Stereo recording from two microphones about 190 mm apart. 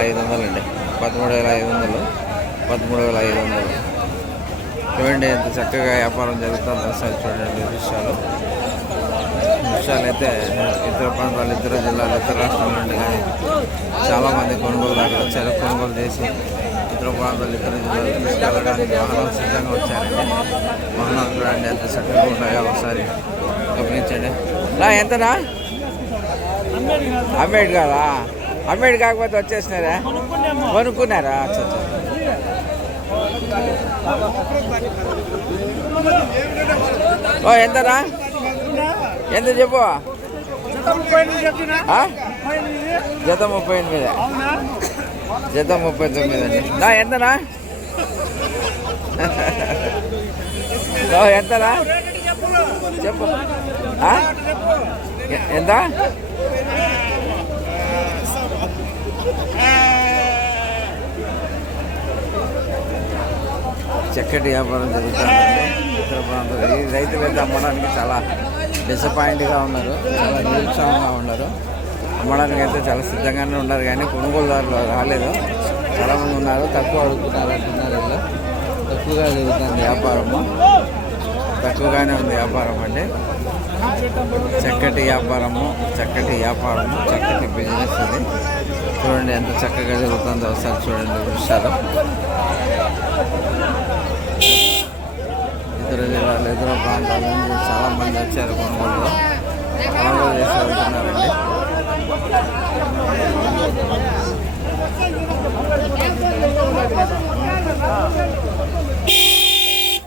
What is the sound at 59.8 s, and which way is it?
Sheep, 25° left (ahead or behind).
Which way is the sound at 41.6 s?
10° left (ahead or behind).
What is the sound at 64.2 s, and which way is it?
Speech, 10° left (ahead or behind).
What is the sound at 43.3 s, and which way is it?
A man's voice, 10° left (ahead or behind).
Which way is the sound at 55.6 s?
10° left (ahead or behind).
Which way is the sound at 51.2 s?
10° left (ahead or behind).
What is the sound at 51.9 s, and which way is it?
Vehicle, 60° right (ahead or behind).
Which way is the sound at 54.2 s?
55° right (ahead or behind).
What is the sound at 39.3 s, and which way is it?
A man's voice, 10° left (ahead or behind).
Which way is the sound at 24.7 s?
Centre (ahead or behind).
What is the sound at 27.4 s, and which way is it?
Speech, 5° right (ahead or behind).